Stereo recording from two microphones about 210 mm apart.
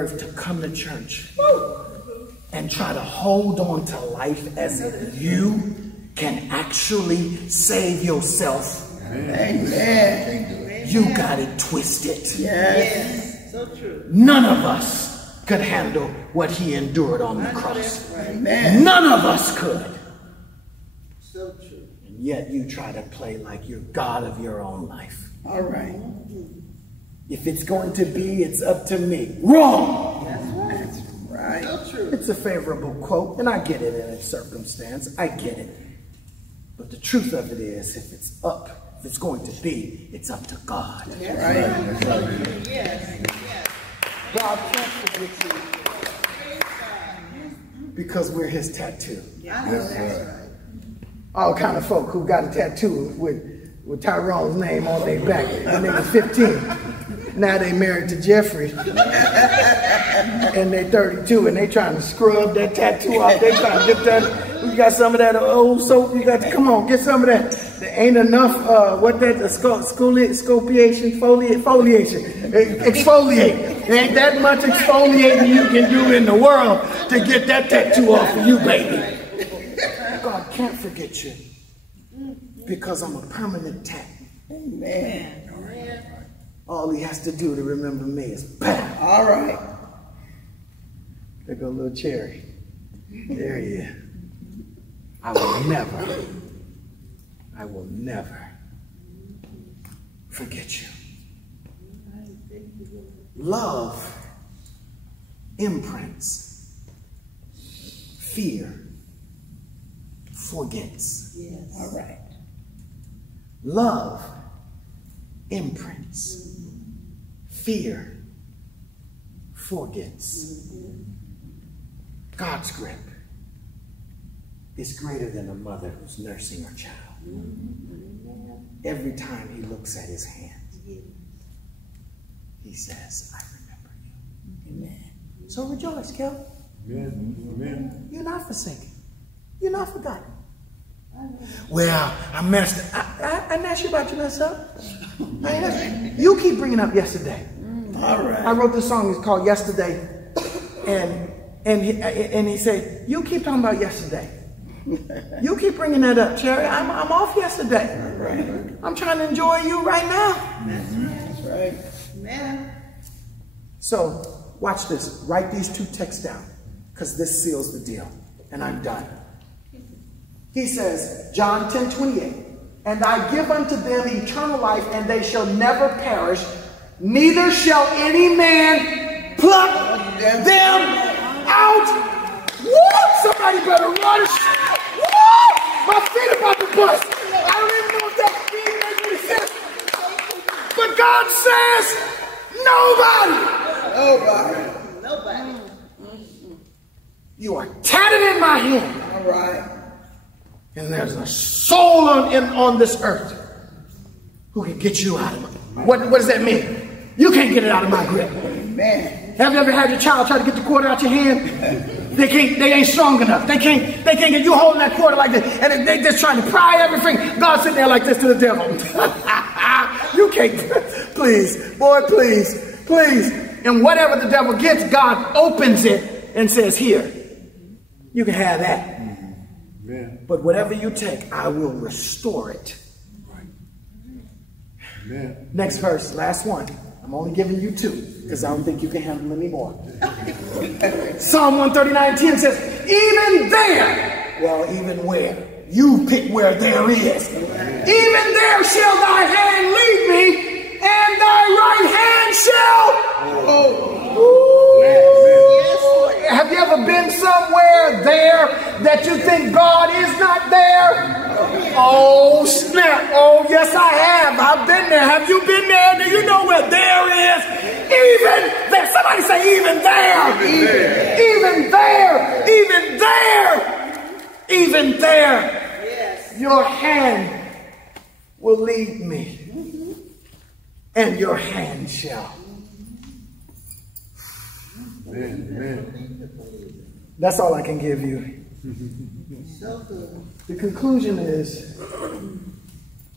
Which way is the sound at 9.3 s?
55° left (ahead or behind).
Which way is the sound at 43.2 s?
45° left (ahead or behind).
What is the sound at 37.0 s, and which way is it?
Speech, 5° left (ahead or behind).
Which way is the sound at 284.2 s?
15° left (ahead or behind).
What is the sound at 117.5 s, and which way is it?
A woman's voice, centre (ahead or behind).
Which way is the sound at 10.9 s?
10° left (ahead or behind).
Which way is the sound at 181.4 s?
15° left (ahead or behind).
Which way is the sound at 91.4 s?
5° left (ahead or behind).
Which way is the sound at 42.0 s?
50° left (ahead or behind).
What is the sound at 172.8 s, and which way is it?
A man's voice, 10° left (ahead or behind).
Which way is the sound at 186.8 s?
10° left (ahead or behind).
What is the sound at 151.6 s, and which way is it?
A man's voice, 10° left (ahead or behind).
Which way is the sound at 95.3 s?
20° right (ahead or behind).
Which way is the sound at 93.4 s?
Centre (ahead or behind).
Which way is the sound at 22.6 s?
5° left (ahead or behind).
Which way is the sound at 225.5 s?
5° left (ahead or behind).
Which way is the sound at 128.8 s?
15° left (ahead or behind).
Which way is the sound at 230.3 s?
10° left (ahead or behind).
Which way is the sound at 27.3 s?
10° left (ahead or behind).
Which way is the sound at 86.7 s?
15° left (ahead or behind).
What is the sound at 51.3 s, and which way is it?
A man's voice, centre (ahead or behind).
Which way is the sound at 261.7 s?
5° right (ahead or behind).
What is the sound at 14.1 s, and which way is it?
A man's voice, 5° left (ahead or behind).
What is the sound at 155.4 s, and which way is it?
A man's voice, 10° left (ahead or behind).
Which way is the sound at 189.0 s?
45° left (ahead or behind).